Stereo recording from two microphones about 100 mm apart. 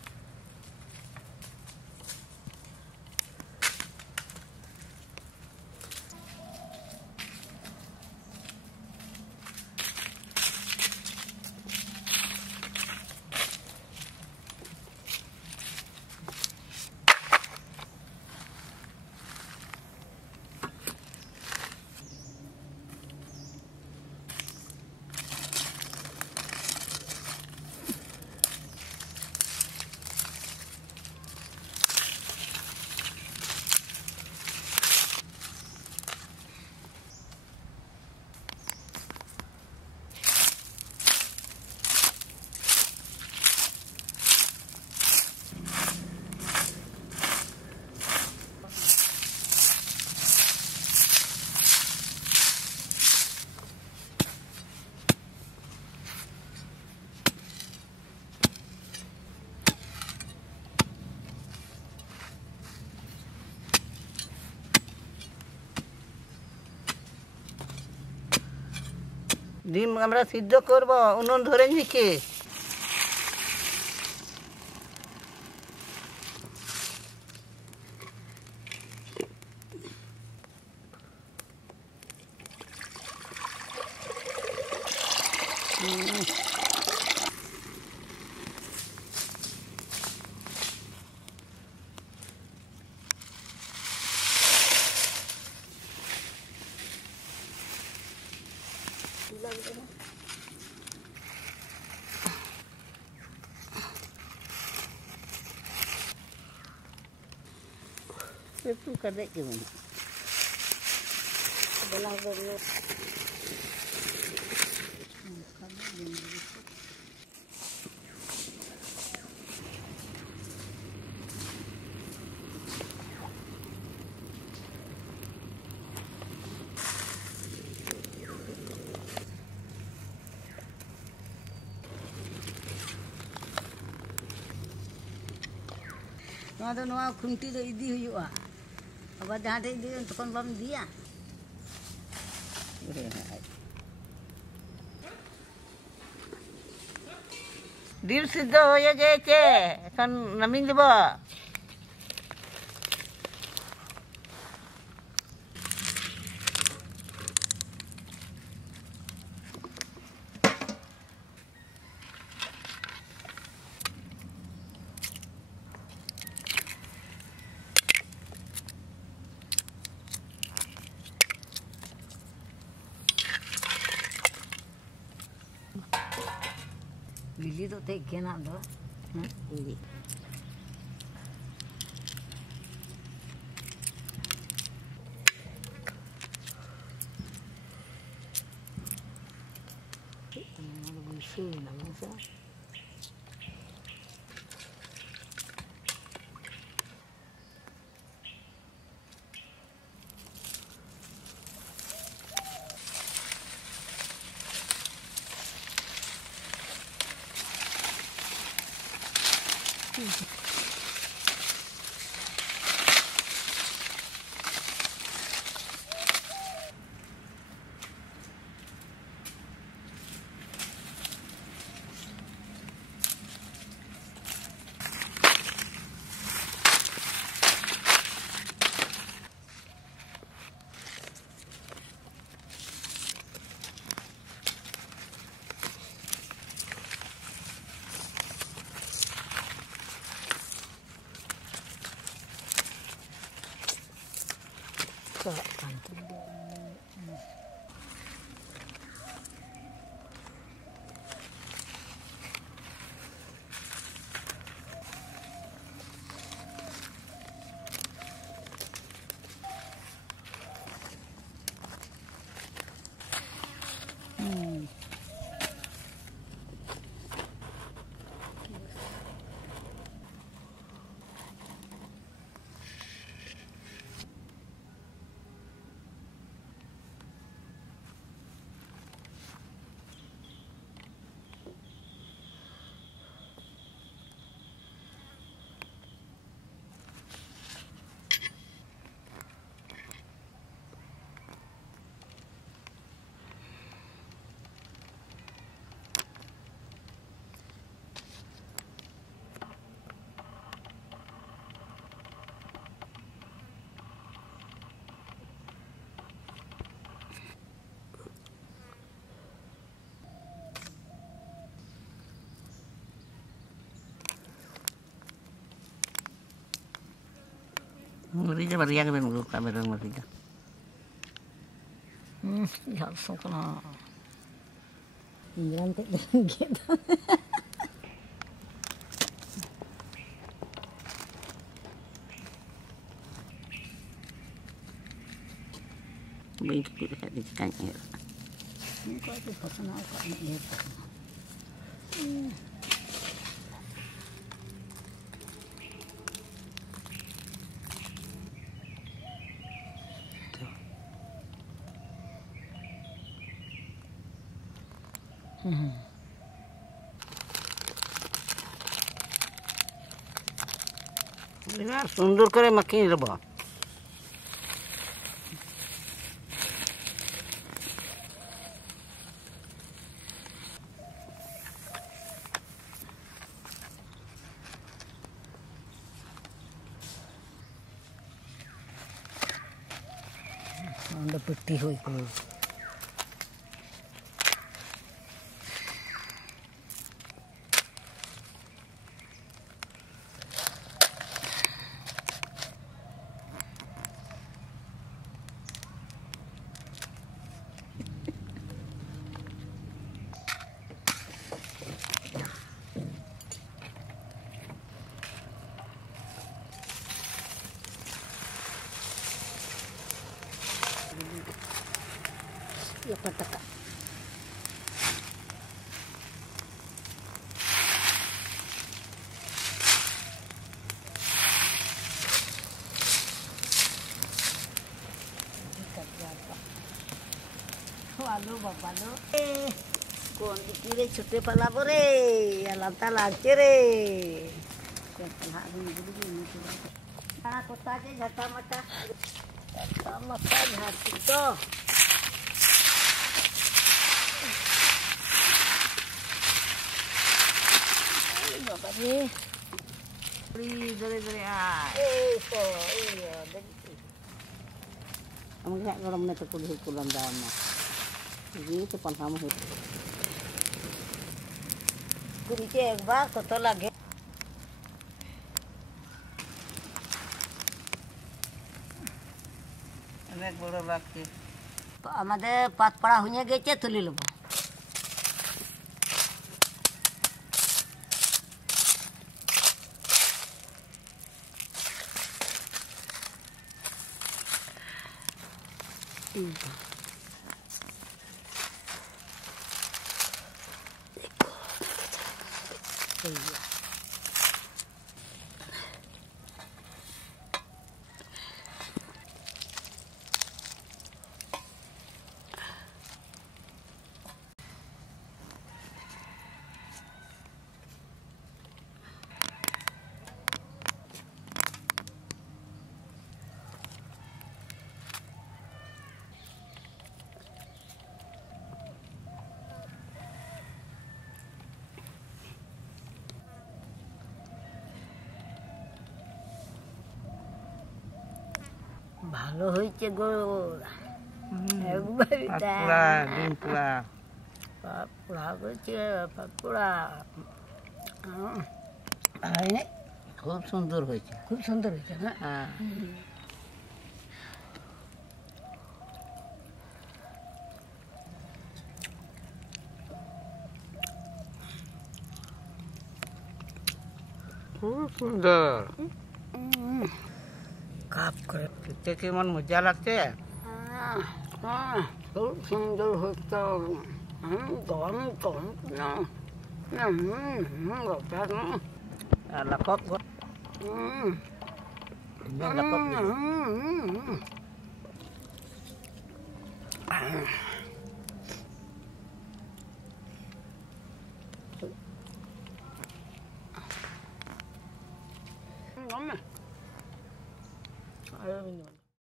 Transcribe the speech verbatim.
ডিম আমরা সিদ্ধ করব উনুন ধরে নিকে itu kadek gimana? Belah dulu. Nua tu nua kunti tu idi huyuah. Apa dah ada dia untuk kon bam dia. Dir siddho hoye geche এখন নামিয়ে দেব Bili tu teh kena do, bili. Nama busi, nama apa? Hmm. Maria Maria que vengo a ver en Maria. Hmm, ya sokna. Ingrante gitu. Mình cứ phải đi cạnh này. Không có cái khó nào có này hết. Hmm. Ini sundur kare makin lebih. Anda putih hoi ko. Lepas tekak. Walu babalu. Eh, kon dikire chute pala bore, alanta lancere. Pala ini dulu ini tuh. Ah, kota aja jata mata. Jata mata hati tuh. Bapak ni, beri dari dari ah. Eh, so, iya, dari. Kamu lihat orang mereka kulit kulan dalam. Ini cepat kamu itu. Kulit yang bah, kotor lagi. Anak bodoh lagi. Amade pat para hunya gece tuli loh. ভালো হয়েছে গো একবারই পাকুড়া ডিম পোড়া পাকুড়া হয়েছে পাকুড়া খুব সুন্দর হয়েছে খুব সুন্দর হয়েছে না হ্যাঁ খুব সুন্দর কাপ করে খেতে কেমন মজা লাগছে খুব সুন্দর হচ্ছে গরম গরম না lakop kok ini lakop Ayo minum.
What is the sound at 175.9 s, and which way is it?
Music, 5° right (ahead or behind).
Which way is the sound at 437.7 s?
5° right (ahead or behind).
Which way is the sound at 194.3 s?
Centre (ahead or behind).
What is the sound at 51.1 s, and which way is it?
Walk, centre (ahead or behind).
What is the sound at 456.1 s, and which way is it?
Speech, centre (ahead or behind).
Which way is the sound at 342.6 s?
65° left (ahead or behind).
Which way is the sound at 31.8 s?
5° right (ahead or behind).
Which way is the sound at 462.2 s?
5° right (ahead or behind).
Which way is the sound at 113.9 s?
20° right (ahead or behind).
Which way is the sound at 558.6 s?
5° left (ahead or behind).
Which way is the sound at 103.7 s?
35° right (ahead or behind).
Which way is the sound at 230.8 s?
Centre (ahead or behind).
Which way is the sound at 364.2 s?
15° right (ahead or behind).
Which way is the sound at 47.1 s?
10° right (ahead or behind).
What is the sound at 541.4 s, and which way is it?
Speech, 10° right (ahead or behind).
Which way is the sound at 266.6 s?
55° left (ahead or behind).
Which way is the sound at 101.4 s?
35° right (ahead or behind).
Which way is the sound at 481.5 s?
Centre (ahead or behind).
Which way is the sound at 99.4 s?
Centre (ahead or behind).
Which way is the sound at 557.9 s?
25° right (ahead or behind).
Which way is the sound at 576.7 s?
25° right (ahead or behind).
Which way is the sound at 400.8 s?
Centre (ahead or behind).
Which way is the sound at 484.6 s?
10° left (ahead or behind).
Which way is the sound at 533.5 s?
5° left (ahead or behind).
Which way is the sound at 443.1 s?
15° right (ahead or behind).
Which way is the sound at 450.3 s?
15° right (ahead or behind).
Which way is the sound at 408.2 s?
10° left (ahead or behind).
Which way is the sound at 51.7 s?
Centre (ahead or behind).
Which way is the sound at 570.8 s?
25° right (ahead or behind).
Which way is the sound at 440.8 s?
20° right (ahead or behind).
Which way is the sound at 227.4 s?
10° right (ahead or behind).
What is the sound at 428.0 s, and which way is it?
Speech, 10° right (ahead or behind).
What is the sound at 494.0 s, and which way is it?
Crumpling, 30° right (ahead or behind).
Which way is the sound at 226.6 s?
5° right (ahead or behind).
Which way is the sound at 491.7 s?
5° right (ahead or behind).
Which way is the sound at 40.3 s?
15° right (ahead or behind).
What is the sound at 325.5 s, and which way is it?
Speech, 50° left (ahead or behind).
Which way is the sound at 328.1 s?
20° left (ahead or behind).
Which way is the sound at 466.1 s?
Centre (ahead or behind).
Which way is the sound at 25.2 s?
Centre (ahead or behind).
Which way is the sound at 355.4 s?
50° left (ahead or behind).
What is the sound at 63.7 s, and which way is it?
Vehicle, 10° right (ahead or behind).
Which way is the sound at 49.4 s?
25° right (ahead or behind).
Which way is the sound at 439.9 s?
10° right (ahead or behind).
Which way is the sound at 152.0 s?
15° right (ahead or behind).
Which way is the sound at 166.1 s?
10° right (ahead or behind).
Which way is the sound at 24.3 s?
15° right (ahead or behind).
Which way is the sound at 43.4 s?
20° left (ahead or behind).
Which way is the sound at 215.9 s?
10° right (ahead or behind).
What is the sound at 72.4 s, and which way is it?
Water, 20° right (ahead or behind).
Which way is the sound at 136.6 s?
Centre (ahead or behind).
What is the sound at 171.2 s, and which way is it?
Biting, 5° right (ahead or behind).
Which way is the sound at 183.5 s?
10° right (ahead or behind).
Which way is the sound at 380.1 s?
15° right (ahead or behind).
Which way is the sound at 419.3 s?
Centre (ahead or behind).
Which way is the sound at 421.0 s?
15° right (ahead or behind).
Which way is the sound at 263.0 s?
15° left (ahead or behind).